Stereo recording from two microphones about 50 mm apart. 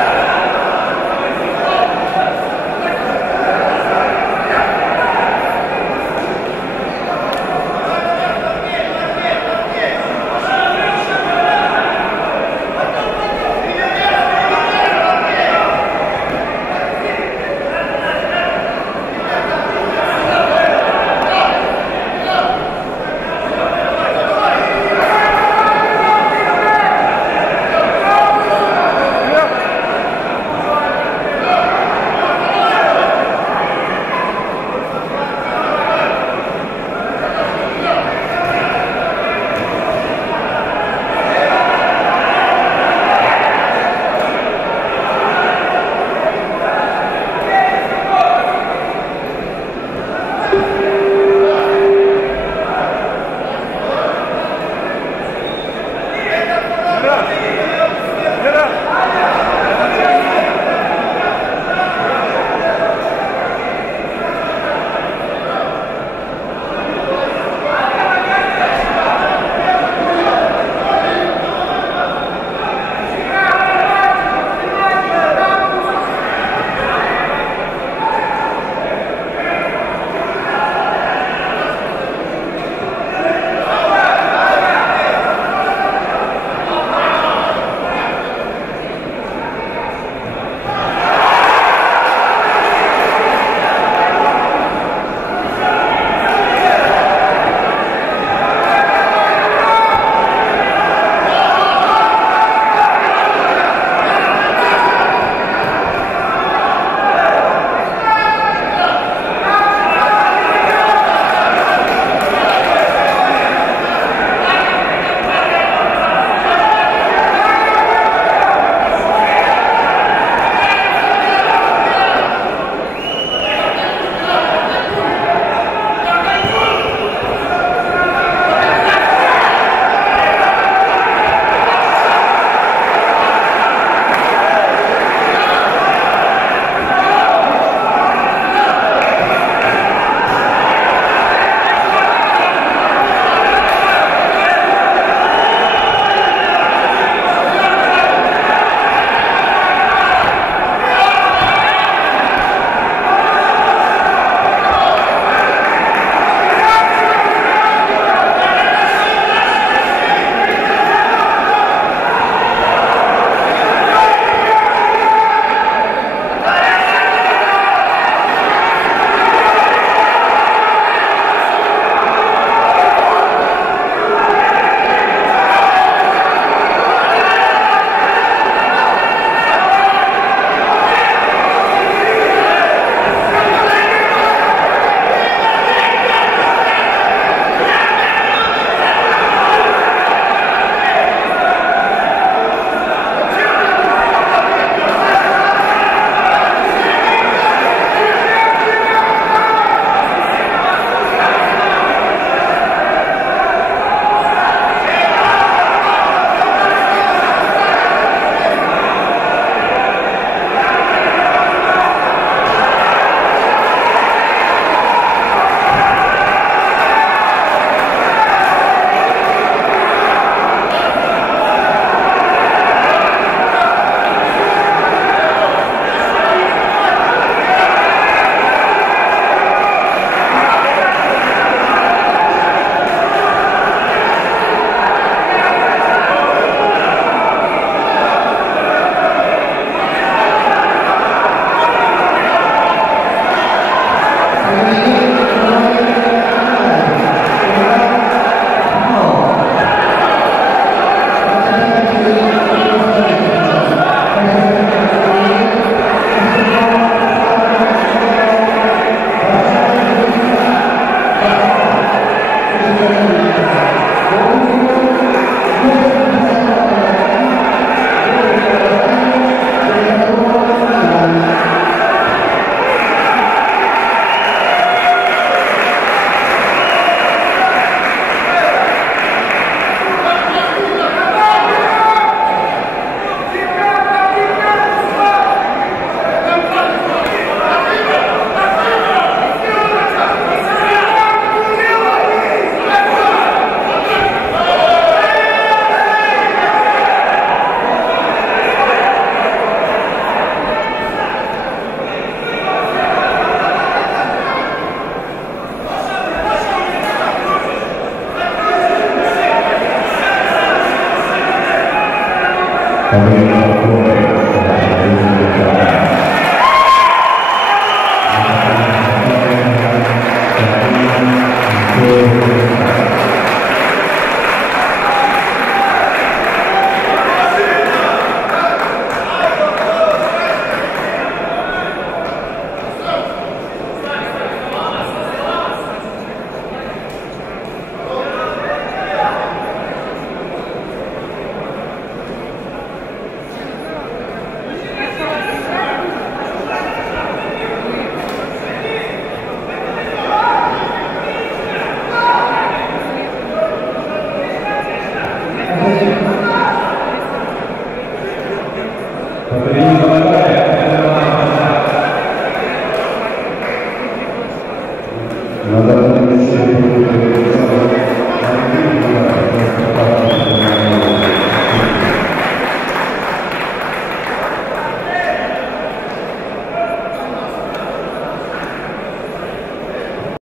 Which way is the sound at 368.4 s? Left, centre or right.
Left.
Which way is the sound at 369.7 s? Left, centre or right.
Left.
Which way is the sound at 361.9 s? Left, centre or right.
Left.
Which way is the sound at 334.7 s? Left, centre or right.
Right.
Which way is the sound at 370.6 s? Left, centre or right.
Right.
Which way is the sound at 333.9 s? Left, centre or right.
Right.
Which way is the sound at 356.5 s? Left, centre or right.
Left.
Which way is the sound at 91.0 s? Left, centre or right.
Left.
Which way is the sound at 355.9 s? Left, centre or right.
Left.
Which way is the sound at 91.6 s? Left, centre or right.
Left.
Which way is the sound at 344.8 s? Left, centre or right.
Right.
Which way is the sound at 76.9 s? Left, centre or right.
Right.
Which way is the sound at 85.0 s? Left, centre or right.
Left.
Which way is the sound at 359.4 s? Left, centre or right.
Left.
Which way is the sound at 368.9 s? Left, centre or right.
Left.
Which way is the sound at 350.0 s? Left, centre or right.
Left.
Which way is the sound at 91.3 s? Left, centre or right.
Left.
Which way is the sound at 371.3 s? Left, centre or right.
Right.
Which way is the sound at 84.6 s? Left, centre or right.
Centre.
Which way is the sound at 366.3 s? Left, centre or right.
Left.